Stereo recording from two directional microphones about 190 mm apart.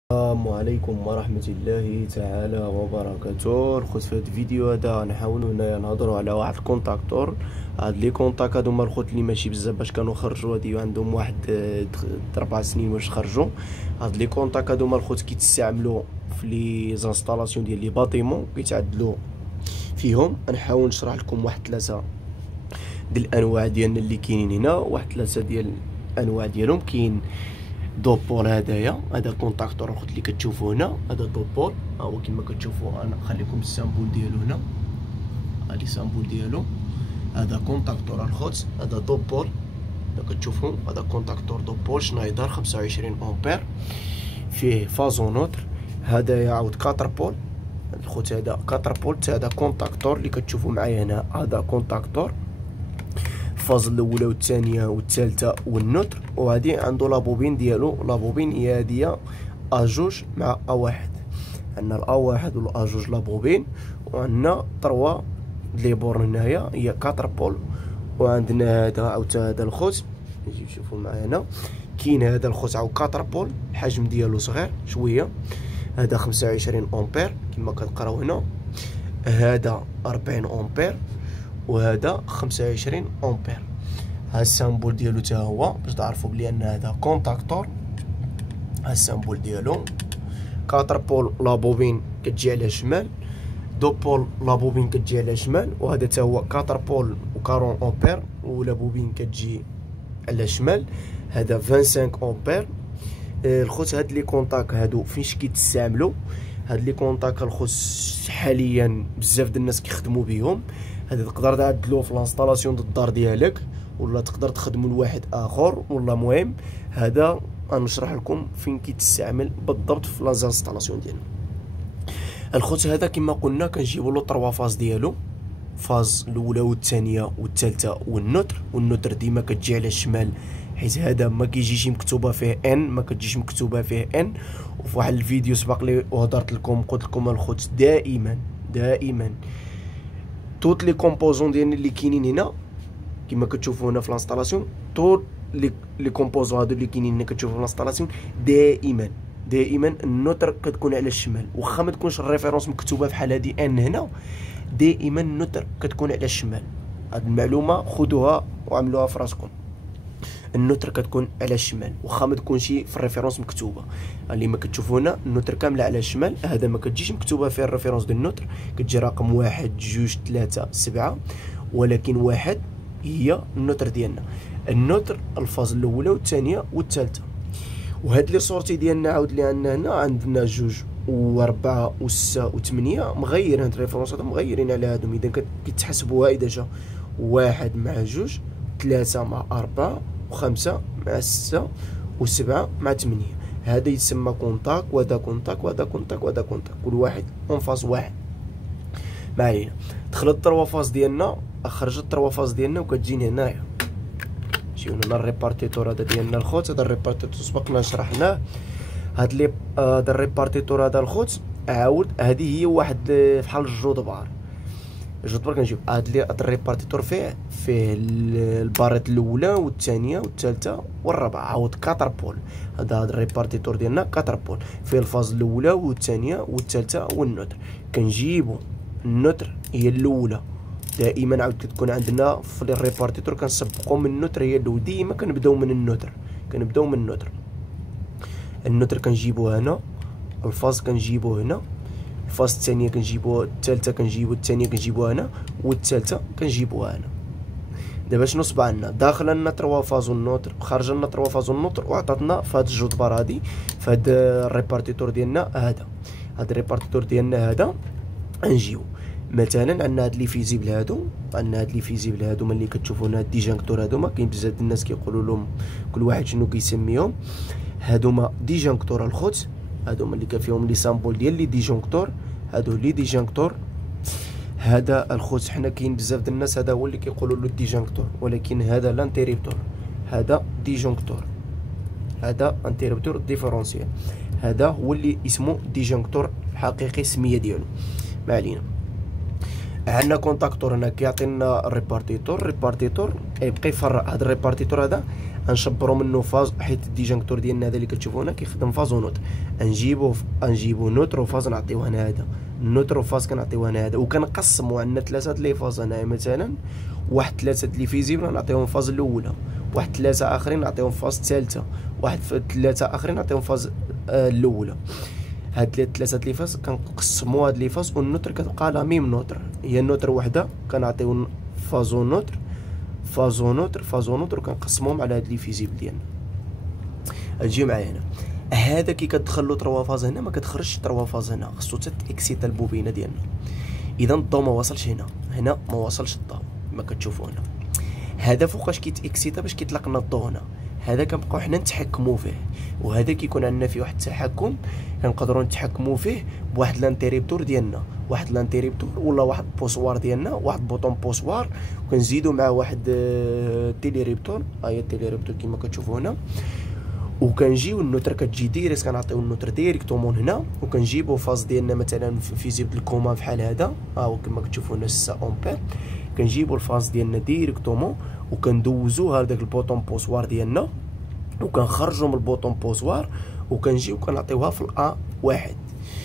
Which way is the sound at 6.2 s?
5° right (ahead or behind).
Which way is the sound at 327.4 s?
Centre (ahead or behind).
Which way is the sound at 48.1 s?
Centre (ahead or behind).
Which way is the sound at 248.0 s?
Centre (ahead or behind).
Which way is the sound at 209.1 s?
5° left (ahead or behind).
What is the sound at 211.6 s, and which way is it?
Speech, 5° left (ahead or behind).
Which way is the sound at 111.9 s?
25° left (ahead or behind).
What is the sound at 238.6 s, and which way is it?
Speech, centre (ahead or behind).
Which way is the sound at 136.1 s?
20° left (ahead or behind).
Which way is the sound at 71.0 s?
20° left (ahead or behind).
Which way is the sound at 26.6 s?
Centre (ahead or behind).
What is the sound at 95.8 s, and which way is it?
Speech, 5° left (ahead or behind).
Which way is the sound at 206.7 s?
25° right (ahead or behind).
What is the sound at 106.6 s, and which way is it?
Speech, centre (ahead or behind).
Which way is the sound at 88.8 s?
Centre (ahead or behind).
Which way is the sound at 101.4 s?
Centre (ahead or behind).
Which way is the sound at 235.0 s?
Centre (ahead or behind).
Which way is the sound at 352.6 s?
10° right (ahead or behind).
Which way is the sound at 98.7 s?
20° right (ahead or behind).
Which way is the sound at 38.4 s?
Centre (ahead or behind).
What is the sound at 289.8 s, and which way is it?
Speech, centre (ahead or behind).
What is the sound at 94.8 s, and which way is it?
Speech, 20° left (ahead or behind).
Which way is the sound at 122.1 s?
Centre (ahead or behind).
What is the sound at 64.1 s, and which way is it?
Speech, 10° left (ahead or behind).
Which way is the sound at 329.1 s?
5° right (ahead or behind).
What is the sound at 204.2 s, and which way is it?
Speech, centre (ahead or behind).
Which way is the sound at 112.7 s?
25° right (ahead or behind).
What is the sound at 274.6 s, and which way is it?
Speech, centre (ahead or behind).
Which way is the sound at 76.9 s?
Centre (ahead or behind).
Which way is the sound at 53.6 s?
5° left (ahead or behind).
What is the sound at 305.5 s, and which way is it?
Speech, centre (ahead or behind).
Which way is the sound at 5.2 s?
25° left (ahead or behind).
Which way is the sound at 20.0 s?
30° right (ahead or behind).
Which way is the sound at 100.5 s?
15° right (ahead or behind).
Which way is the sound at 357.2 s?
5° left (ahead or behind).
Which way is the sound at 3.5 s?
15° right (ahead or behind).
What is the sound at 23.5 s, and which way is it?
Speech, centre (ahead or behind).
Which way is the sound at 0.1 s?
20° left (ahead or behind).